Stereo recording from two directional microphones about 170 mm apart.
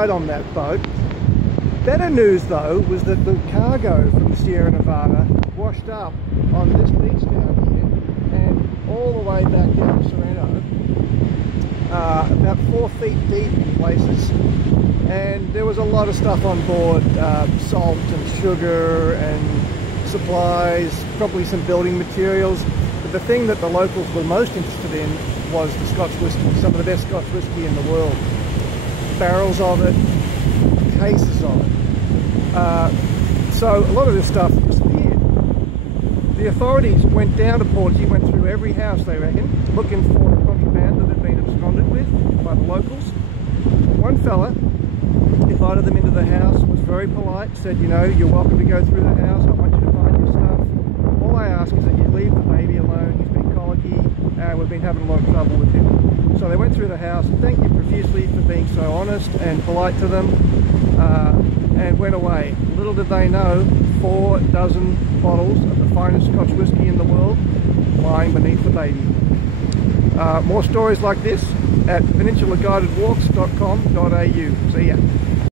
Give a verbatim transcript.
on that boat. Better news though was that the cargo from Sierra Nevada washed up on this beach down here and all the way back down to Sorrento, uh, about four feet deep in places, and there was a lot of stuff on board, uh, salt and sugar and supplies, probably some building materials. But the thing that the locals were most interested in was the Scotch whisky, some of the best Scotch whisky in the world. Barrels of it, cases of it. Uh, so a lot of this stuff disappeared. The authorities went down to Portsea, went through every house they reckon, looking for the contraband that had been absconded with by the locals. One fella invited them into the house, was very polite, said, you know, you're welcome to go through the house, I want you to find your stuff. All I ask is that you leave the baby alone, he's been colicky, and we've been having a lot of trouble with him. So they went through the house, thanked you profusely for being so honest and polite to them, uh, and went away. Little did they know, four dozen bottles of the finest Scotch whisky in the world lying beneath the baby. Uh, more stories like this at peninsula guided walks dot com dot A U. See ya.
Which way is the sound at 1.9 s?
15° right (ahead or behind).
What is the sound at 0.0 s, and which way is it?
Speech, 20° right (ahead or behind).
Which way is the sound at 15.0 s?
20° right (ahead or behind).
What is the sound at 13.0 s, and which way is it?
Speech, 25° right (ahead or behind).